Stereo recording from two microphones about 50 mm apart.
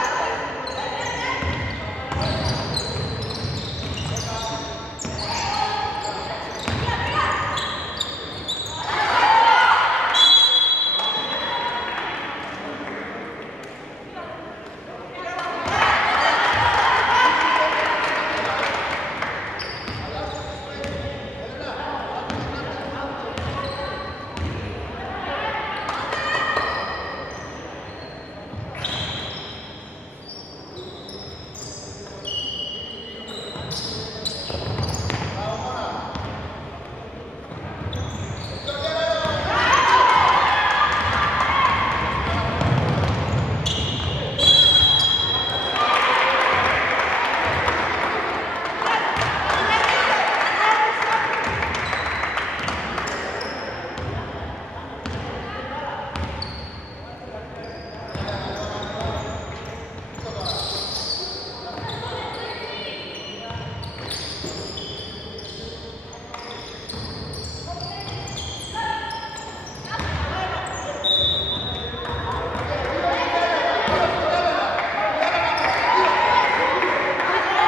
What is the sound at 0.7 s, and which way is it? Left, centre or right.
Basketball bounce, centre.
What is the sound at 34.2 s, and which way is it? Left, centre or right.
Basketball bounce, left.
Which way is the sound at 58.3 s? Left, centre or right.
Left.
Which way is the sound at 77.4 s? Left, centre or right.
Centre.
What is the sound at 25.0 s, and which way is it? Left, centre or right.
Basketball bounce, centre.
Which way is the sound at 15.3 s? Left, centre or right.
Centre.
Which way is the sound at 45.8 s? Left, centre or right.
Centre.